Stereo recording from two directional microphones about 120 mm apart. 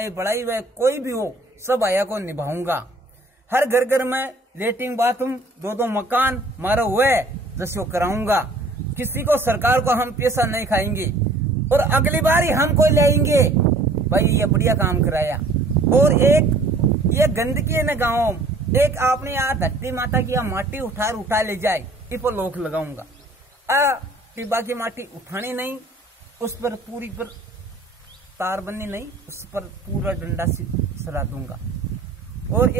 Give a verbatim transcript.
बड़ाई व कोई भी हो सब आया को निभाऊंगा। हर घर घर में लेटरिन बाथरूम दो दो मकान मारा हुए जैसे कराऊंगा। किसी को सरकार को हम पैसा नहीं खाएंगे और अगली बार ही हम कोई लाएंगे। भाई ये बढ़िया काम कराया। और एक ये गंदगी है ना गाँव, एक आपने यहाँ धरती माता की माटी उठा उठा ले जाए इस पर लोक लगाऊंगा। आ टिब्बा की माटी उठानी नहीं, उस पर पूरी पर तार बननी नहीं, उस पर पूरा डंडा से सरा दूंगा। और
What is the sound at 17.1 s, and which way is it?
Speech, 20° right (ahead or behind).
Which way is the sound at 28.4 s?
20° right (ahead or behind).